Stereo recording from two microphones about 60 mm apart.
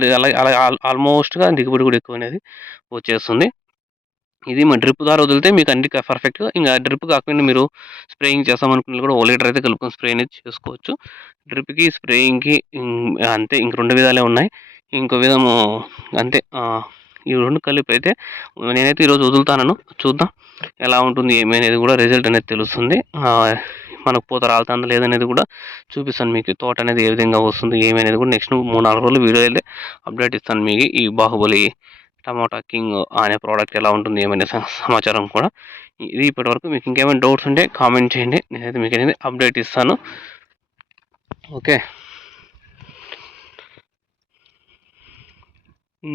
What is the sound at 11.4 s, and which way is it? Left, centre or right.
Speech, right.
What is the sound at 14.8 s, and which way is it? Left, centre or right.
Speech, right.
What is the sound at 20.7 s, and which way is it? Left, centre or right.
Speech, right.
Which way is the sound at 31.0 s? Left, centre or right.
Right.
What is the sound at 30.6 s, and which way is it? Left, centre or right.
Speech, centre.